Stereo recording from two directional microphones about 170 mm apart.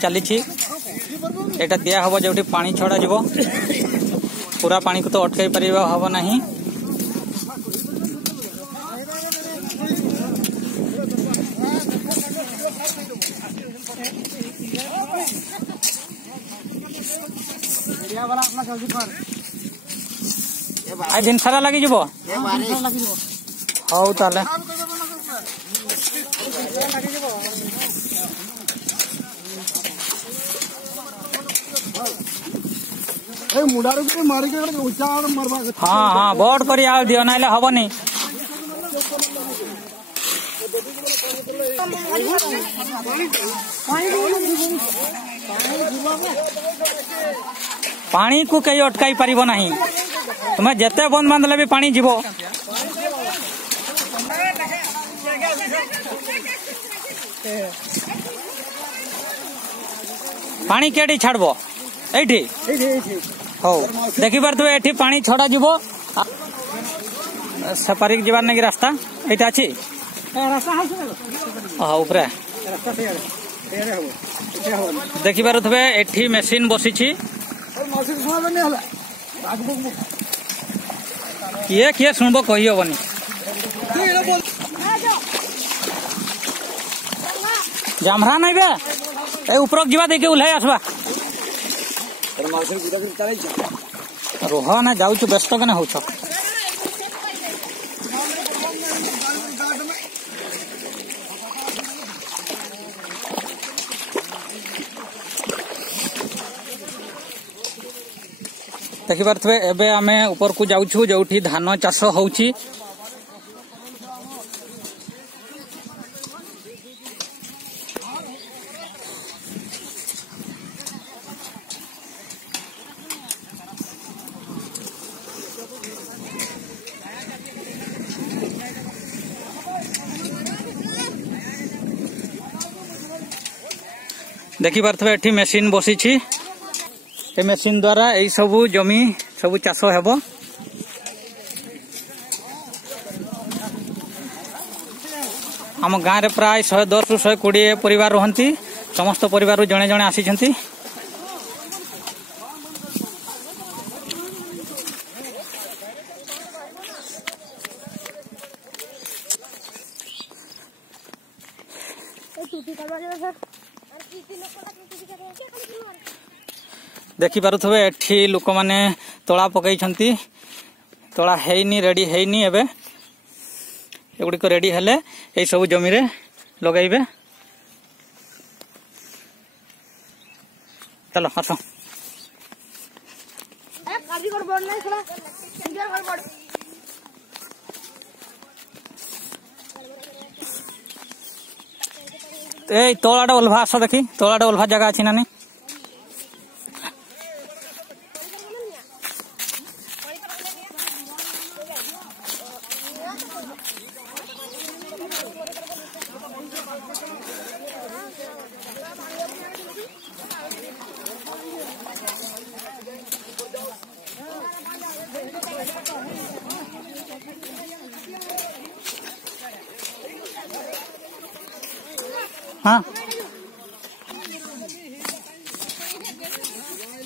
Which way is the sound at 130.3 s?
55° right (ahead or behind).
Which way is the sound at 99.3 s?
70° right (ahead or behind).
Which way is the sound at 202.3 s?
Centre (ahead or behind).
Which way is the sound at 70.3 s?
20° left (ahead or behind).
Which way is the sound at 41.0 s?
65° right (ahead or behind).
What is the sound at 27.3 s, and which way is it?
Speech, 55° left (ahead or behind).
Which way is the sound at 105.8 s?
50° right (ahead or behind).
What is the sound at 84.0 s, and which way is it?
Boat, 65° right (ahead or behind).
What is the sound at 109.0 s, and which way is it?
Speech, 20° right (ahead or behind).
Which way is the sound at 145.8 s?
Centre (ahead or behind).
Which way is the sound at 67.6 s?
15° right (ahead or behind).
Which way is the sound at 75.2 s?
5° right (ahead or behind).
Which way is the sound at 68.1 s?
15° right (ahead or behind).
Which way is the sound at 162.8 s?
25° left (ahead or behind).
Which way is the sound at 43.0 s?
55° left (ahead or behind).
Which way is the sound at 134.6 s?
Centre (ahead or behind).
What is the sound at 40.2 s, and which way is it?
Snake, 35° left (ahead or behind).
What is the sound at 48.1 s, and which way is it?
Speech, 10° right (ahead or behind).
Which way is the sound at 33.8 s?
15° left (ahead or behind).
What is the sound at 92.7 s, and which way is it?
Speech, 35° right (ahead or behind).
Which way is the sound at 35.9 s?
10° right (ahead or behind).